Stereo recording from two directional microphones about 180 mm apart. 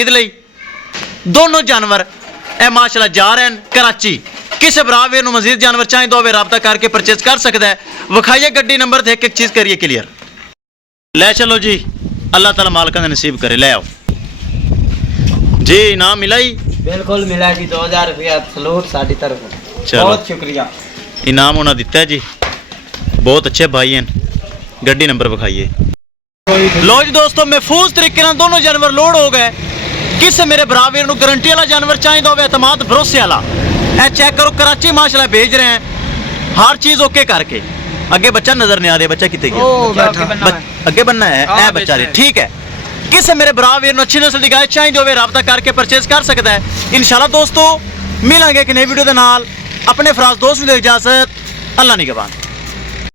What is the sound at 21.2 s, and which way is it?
Speech, centre (ahead or behind).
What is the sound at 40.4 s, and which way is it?
A man's voice, 15° left (ahead or behind).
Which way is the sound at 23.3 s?
Centre (ahead or behind).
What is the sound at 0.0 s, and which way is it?
A man's voice, 5° left (ahead or behind).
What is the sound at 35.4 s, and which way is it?
A man's voice, 10° left (ahead or behind).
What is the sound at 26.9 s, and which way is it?
A man's voice, 10° left (ahead or behind).